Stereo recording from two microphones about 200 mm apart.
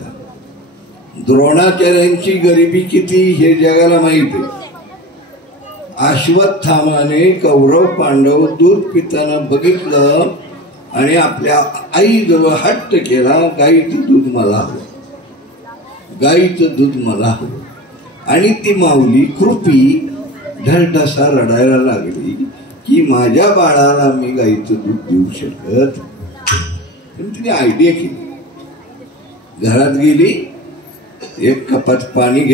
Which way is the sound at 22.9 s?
65° left (ahead or behind).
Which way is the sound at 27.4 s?
65° left (ahead or behind).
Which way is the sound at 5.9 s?
65° left (ahead or behind).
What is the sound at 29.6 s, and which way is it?
A man's voice, 65° left (ahead or behind).